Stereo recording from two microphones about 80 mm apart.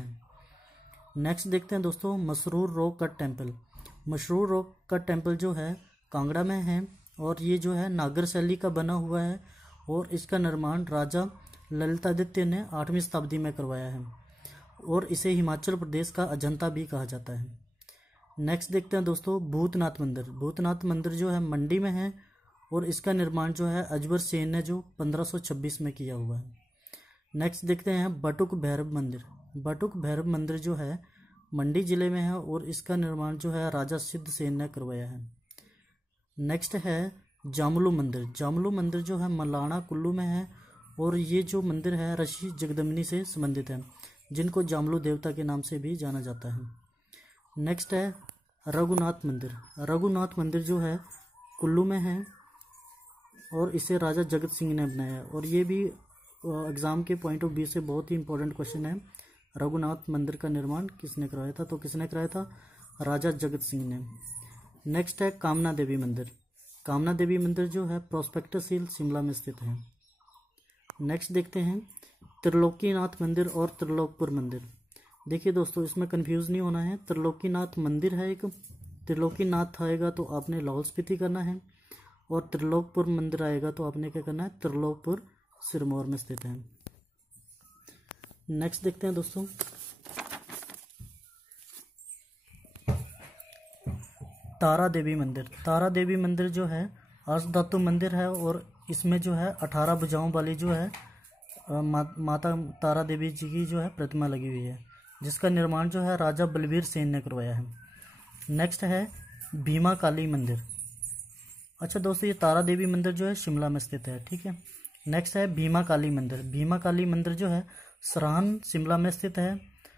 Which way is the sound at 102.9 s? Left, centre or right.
Right.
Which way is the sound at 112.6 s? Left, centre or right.
Right.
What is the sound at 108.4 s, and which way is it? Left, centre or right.
Speech, right.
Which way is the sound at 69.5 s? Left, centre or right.
Right.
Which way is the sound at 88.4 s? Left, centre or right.
Centre.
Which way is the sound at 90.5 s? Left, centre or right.
Centre.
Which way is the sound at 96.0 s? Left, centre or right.
Right.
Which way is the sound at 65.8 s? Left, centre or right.
Centre.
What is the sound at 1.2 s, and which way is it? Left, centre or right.
Speech, centre.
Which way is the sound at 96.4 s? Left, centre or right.
Right.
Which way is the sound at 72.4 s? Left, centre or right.
Centre.